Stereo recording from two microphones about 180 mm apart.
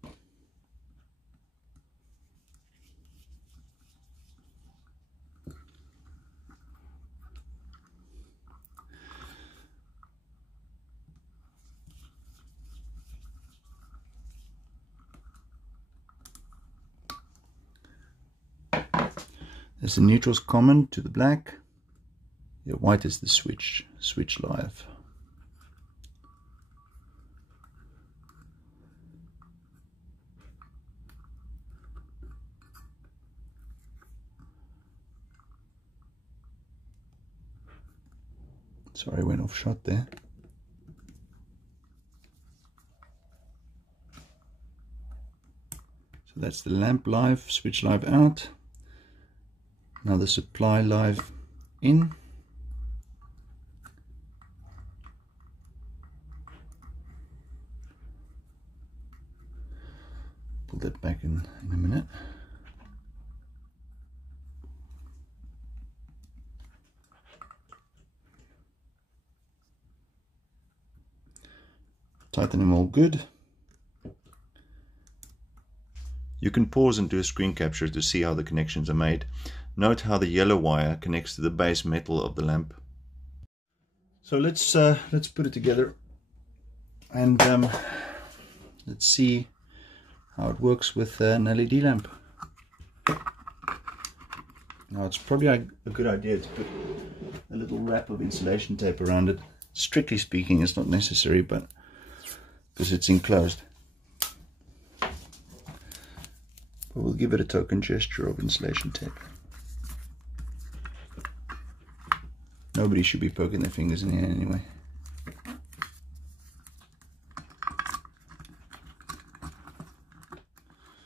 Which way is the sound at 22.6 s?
30° right (ahead or behind).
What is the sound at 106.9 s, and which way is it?
Speech, 10° right (ahead or behind).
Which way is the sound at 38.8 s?
25° right (ahead or behind).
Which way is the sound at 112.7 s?
30° right (ahead or behind).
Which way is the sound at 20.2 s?
20° right (ahead or behind).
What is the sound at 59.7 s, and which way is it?
Gasp, 20° right (ahead or behind).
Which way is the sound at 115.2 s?
10° right (ahead or behind).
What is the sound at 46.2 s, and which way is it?
Speech, 40° right (ahead or behind).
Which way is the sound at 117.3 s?
15° right (ahead or behind).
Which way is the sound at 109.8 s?
Centre (ahead or behind).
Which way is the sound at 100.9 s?
35° right (ahead or behind).